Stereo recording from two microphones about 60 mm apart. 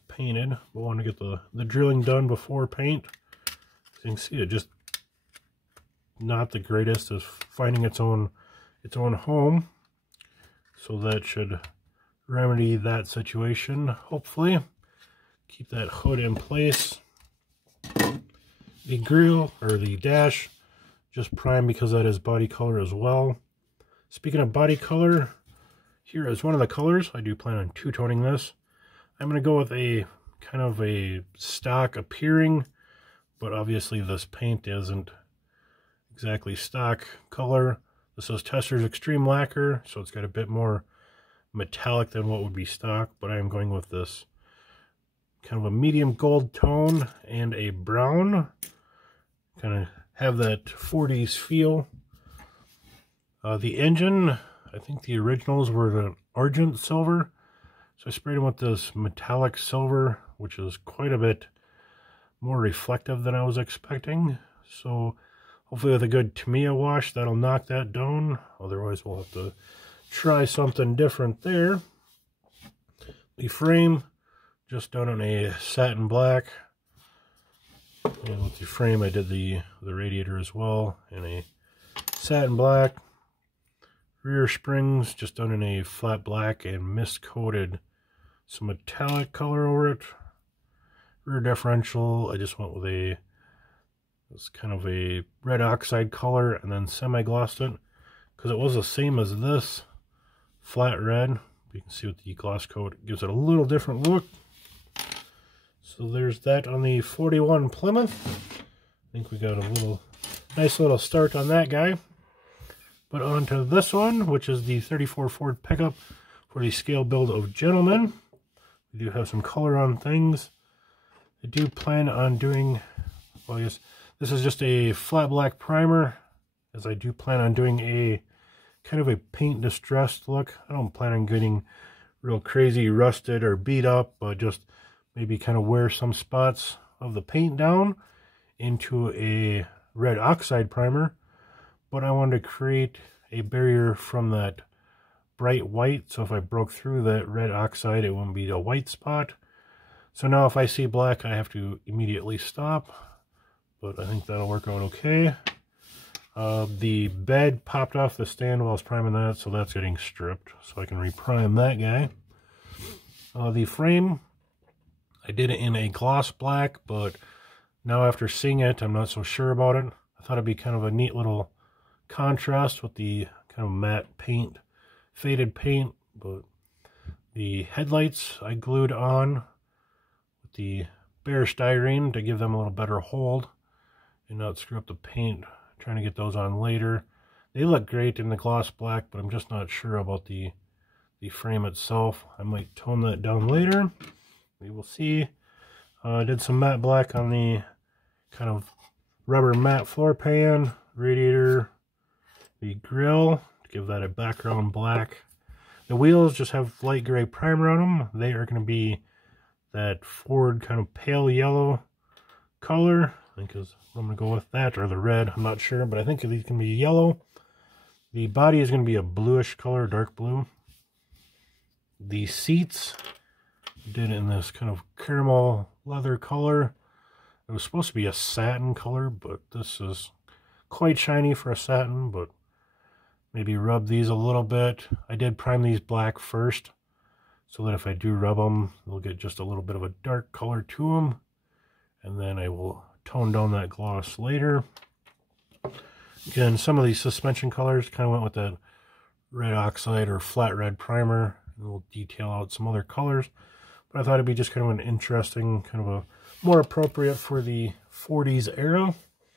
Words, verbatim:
painted, but I want to get the, the drilling done before paint. As you can see, it just not the greatest is finding its own its own home. So that should remedy that situation, hopefully. Keep that hood in place. The grill, or the dash, just prime because that is body color as well. Speaking of body color, here is one of the colors. I do plan on two-toning this. I'm going to go with a kind of a stock appearing, but obviously this paint isn't exactly stock color. This is Testors Extreme Lacquer, so it's got a bit more metallic than what would be stock, but I am going with this kind of a medium gold tone and a brown. Kind of have that forties feel. Uh, the engine, I think the originals were the Argent Silver. So I sprayed them with this metallic silver, which is quite a bit more reflective than I was expecting. So hopefully with a good Tamiya wash, that'll knock that down. Otherwise we'll have to try something different there. The frame, just done on a satin black. And with the frame I did the, the radiator as well in a satin black. Rear springs just done in a flat black and mist coated some metallic color over it. Rear differential, I just went with a this kind of a red oxide color and then semi-glossed it because it was the same as this flat red. You can see with the gloss coat it gives it a little different look. So there's that on the forty-one Plymouth. I think we got a little nice little start on that guy. But on to this one, which is the thirty-four Ford pickup for the scale build of Gentleman. We do have some color on things. I do plan on doing, well, I guess this is just a flat black primer, as I do plan on doing a kind of a paint distressed look. I don't plan on getting real crazy rusted or beat up, but just maybe kind of wear some spots of the paint down into a red oxide primer. But I wanted to create a barrier from that bright white, so if I broke through that red oxide, it wouldn't be a white spot. So now if I see black, I have to immediately stop, but I think that'll work out okay. Uh, the bed popped off the stand while I was priming that, so that's getting stripped, so I can reprime that guy. Uh, the frame, I did it in a gloss black, but now after seeing it, I'm not so sure about it. I thought it'd be kind of a neat little contrast with the kind of matte paint, faded paint, but the headlights I glued on with the bare styrene to give them a little better hold and not screw up the paint. Trying to get those on later. They look great in the gloss black, but I'm just not sure about the the frame itself. I might tone that down later. We will see. Uh, I did some matte black on the kind of rubber matte floor pan, radiator, the grill to give that a background black. The wheels just have light gray primer on them. They are going to be that Ford kind of pale yellow color. I think is I'm going to go with that, or the red. I'm not sure, but I think these can be yellow. The body is going to be a bluish color, dark blue. The seats did in this kind of caramel leather color. It was supposed to be a satin color, but this is quite shiny for a satin, but maybe rub these a little bit. I did prime these black first, so that if I do rub them, they'll get just a little bit of a dark color to them. And then I will tone down that gloss later. Again, some of these suspension colors kind of went with that red oxide or flat red primer. And we'll detail out some other colors. But I thought it'd be just kind of an interesting, kind of a more appropriate for the forties era.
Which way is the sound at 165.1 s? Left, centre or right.
Centre.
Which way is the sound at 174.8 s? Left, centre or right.
Left.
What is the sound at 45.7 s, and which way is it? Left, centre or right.
Speech, left.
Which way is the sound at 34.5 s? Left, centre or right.
Centre.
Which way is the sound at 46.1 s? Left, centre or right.
Left.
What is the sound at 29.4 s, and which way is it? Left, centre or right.
Speech, right.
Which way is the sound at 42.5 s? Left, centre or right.
Left.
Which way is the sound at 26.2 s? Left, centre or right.
Centre.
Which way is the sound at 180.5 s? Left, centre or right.
Centre.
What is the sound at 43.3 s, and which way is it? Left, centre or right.
Speech, centre.